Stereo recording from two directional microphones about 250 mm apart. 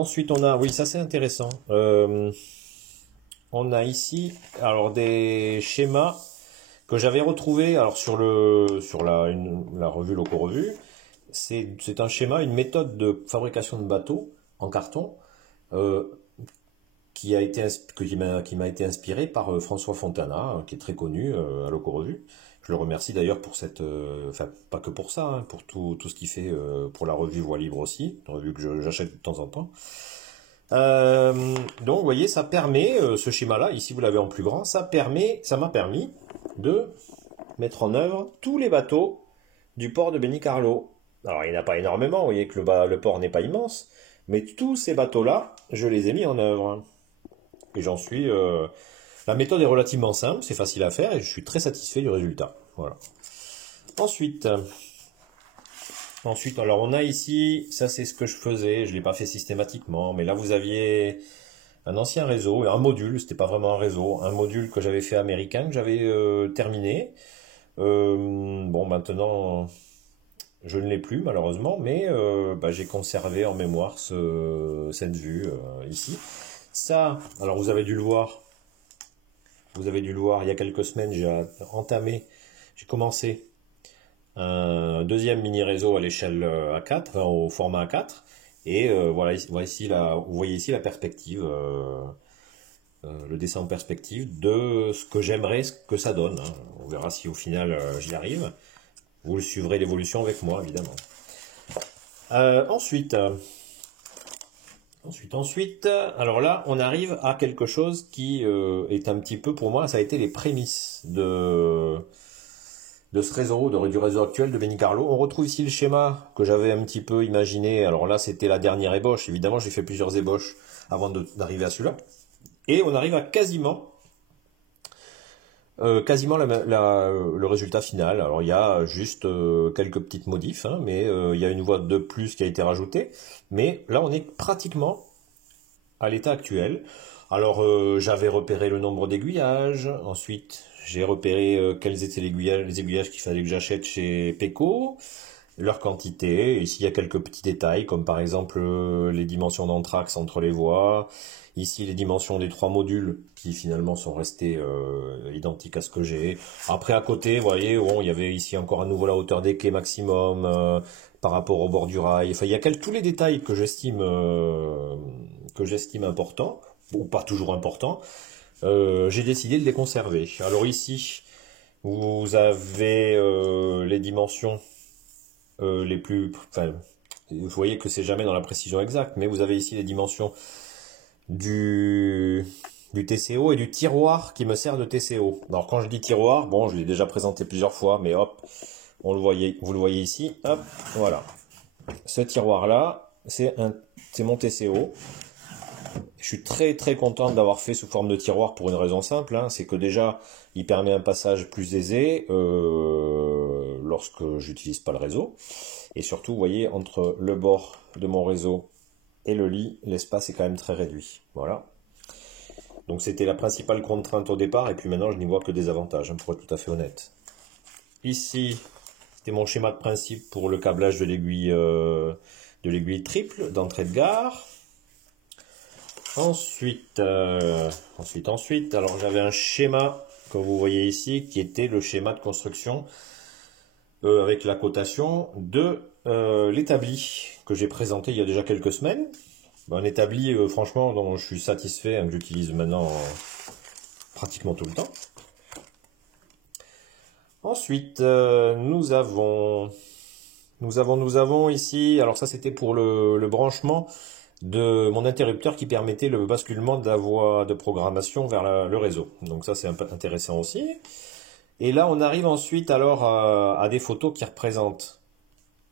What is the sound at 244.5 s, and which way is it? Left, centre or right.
Speech, right.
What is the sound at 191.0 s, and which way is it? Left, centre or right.
Speech, right.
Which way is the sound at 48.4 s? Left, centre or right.
Centre.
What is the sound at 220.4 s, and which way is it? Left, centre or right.
Speech, right.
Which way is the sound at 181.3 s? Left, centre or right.
Right.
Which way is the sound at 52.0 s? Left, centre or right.
Right.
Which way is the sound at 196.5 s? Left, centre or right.
Right.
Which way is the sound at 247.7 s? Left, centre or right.
Right.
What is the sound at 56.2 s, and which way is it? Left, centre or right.
Speech, right.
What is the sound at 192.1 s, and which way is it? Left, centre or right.
Speech, right.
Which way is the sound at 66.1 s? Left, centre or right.
Right.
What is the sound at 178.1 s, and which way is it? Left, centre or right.
Speech, right.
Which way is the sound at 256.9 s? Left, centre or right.
Right.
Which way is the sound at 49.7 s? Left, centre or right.
Right.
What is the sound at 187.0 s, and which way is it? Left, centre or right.
Speech, centre.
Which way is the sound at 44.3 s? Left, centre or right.
Centre.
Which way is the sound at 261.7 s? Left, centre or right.
Right.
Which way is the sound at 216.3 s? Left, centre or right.
Right.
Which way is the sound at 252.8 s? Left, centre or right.
Right.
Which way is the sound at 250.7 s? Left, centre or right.
Right.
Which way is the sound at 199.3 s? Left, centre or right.
Right.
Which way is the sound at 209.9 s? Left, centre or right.
Right.